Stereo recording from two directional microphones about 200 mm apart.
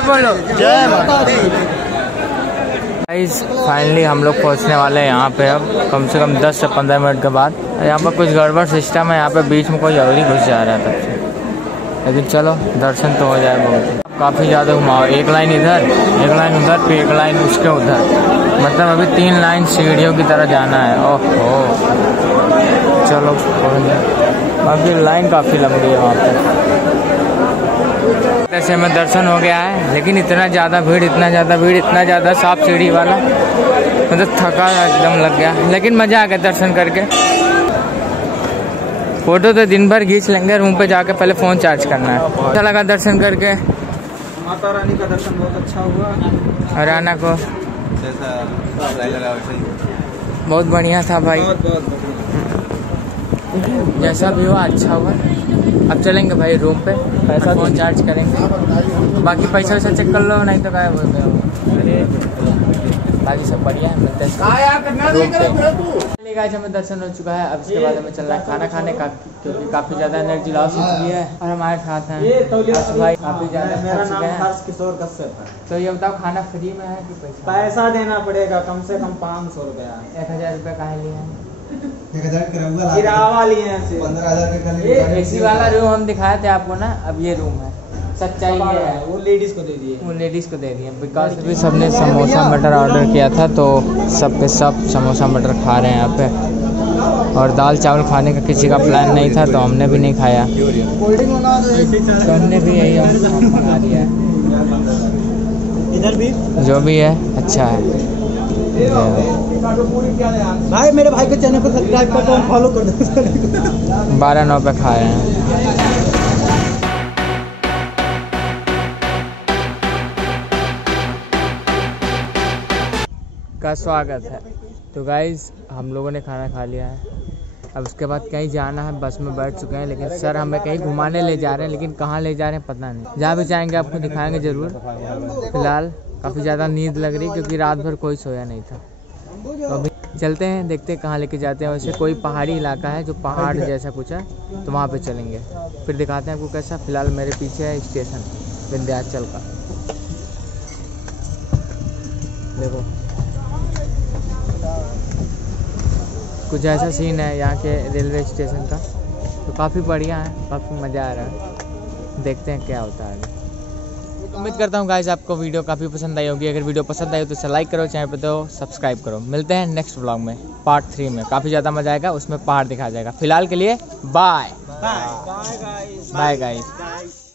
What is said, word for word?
बोलो जय माता दी। गाइस फाइनली हम लोग पहुंचने वाले हैं यहाँ पे अब कम से कम दस से पंद्रह मिनट के बाद। यहाँ पर कुछ गड़बड़ सिस्टम है, यहाँ पे बीच में कोई और ही घुस जा रहा है तब से, लेकिन चलो दर्शन तो हो जाए। बहुत काफ़ी ज़्यादा घुमाओ, एक लाइन इधर एक लाइन उधर फिर एक लाइन उसके उधर, मतलब अभी तीन लाइन सीढ़ियों की तरह जाना है। ओहो चलो बाकी लाइन काफ़ी लंबी है वहाँ पर। ऐसे में दर्शन हो गया है, लेकिन इतना ज़्यादा भीड़ इतना ज़्यादा भीड़ इतना ज़्यादा साफ सीढ़ी वाला, मतलब थका एकदम लग गया, लेकिन मज़ा आ गया दर्शन करके। फ़ोटो तो दिन भर खींच लेंगे, रूम पे जाके पहले फ़ोन चार्ज करना है। अच्छा लगा दर्शन करके, माता रानी का दर्शन बहुत अच्छा हुआ। और राना को बहुत बढ़िया था भाई, जैसा भी हुआ अच्छा हुआ। अब चलेंगे भाई रूम पे, पैसा फोन चार्ज करेंगे, बाकी पैसा वैसा चेक कर लो, नहीं तो गायब हो गया। अरे बाकी सब बढ़िया है, मिलते हैं रूम पे। गाइस हमें दर्शन हो चुका है, अब इसके बाद हमें चलना है खाना खाने का, क्योंकि काफी ज्यादा एनर्जी लॉस हो चुकी है। और हमारे साथ हैं भाई काफी ज्यादा थक चुके हैं। किशोर कश्यप। तो ये बताओ खाना फ्री में है कि पैसा पैसा देना पड़ेगा? कम से कम पाँच सौ रुपया। एक हजार रुपया कहाँ लिए हैं? एक हजार किराया लिए हैं, पंद्रह हजार। एसी वाला रूम हम दिखाए थे आपको ना, अब ये रूम है। सच्चाई ये है, वो लेडीज को दे दिए, वो लेडीज को दे दिए। बिकॉज अभी सबने समोसा मटर ऑर्डर किया था, तो सब के सब समोसा मटर खा रहे हैं यहाँ पे। और दाल चावल खाने का किसी का प्लान नहीं था, तो हमने भी नहीं खाया, तो हमने भी यही खा लिया। इधर भी जो भी है अच्छा है भाई। मेरे भाई के चैनल को सब्सक्राइब कर दो, फॉलो कर दो। बारह नौ पे खाए हैं। का स्वागत है। तो गाइज हम लोगों ने खाना खा लिया है, अब उसके बाद कहीं जाना है, बस में बैठ चुके हैं, लेकिन सर हमें कहीं घुमाने ले जा रहे हैं, लेकिन कहाँ ले जा रहे हैं पता नहीं। जहाँ भी जाएंगे आपको दिखाएंगे ज़रूर। फिलहाल काफ़ी ज़्यादा नींद लग रही, क्योंकि रात भर कोई सोया नहीं था। तो अभी चलते हैं, देखते हैं कहाँ लेके जाते हैं। वैसे कोई पहाड़ी इलाका है जो पहाड़ जैसा कुछ है, तो वहाँ पे चलेंगे, फिर दिखाते हैं आपको कैसा। फिलहाल मेरे पीछे है स्टेशन विंध्याचल का, देखो कुछ ऐसा सीन है यहाँ के रेलवे स्टेशन का। तो काफ़ी बढ़िया है, काफ़ी मज़ा आ रहा है, देखते हैं क्या होता है। उम्मीद करता हूँ गाइस आपको वीडियो काफ़ी पसंद आई होगी। अगर वीडियो पसंद आई तो इसे लाइक करो, चैनल पे तो सब्सक्राइब करो। मिलते हैं नेक्स्ट व्लॉग में, पार्ट थ्री में। काफ़ी ज़्यादा मज़ा आएगा, उसमें पहाड़ दिखाया जाएगा। फिलहाल के लिए बाय बाय गाइस।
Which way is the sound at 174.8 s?
10° right (ahead or behind).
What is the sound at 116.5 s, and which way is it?
Music, centre (ahead or behind).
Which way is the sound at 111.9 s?
35° right (ahead or behind).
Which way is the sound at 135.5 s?
10° right (ahead or behind).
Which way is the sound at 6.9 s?
10° left (ahead or behind).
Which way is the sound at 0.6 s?
10° left (ahead or behind).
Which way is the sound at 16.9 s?
5° right (ahead or behind).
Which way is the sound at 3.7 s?
10° left (ahead or behind).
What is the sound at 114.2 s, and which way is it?
Speech, 5° left (ahead or behind).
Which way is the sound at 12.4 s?
20° left (ahead or behind).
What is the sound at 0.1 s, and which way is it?
Speech, 10° right (ahead or behind).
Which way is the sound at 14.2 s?
Centre (ahead or behind).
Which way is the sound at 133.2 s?
10° right (ahead or behind).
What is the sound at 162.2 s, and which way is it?
A man's voice, 5° right (ahead or behind).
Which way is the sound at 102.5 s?
50° right (ahead or behind).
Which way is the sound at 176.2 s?
5° left (ahead or behind).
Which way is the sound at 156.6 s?
5° right (ahead or behind).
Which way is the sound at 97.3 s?
5° left (ahead or behind).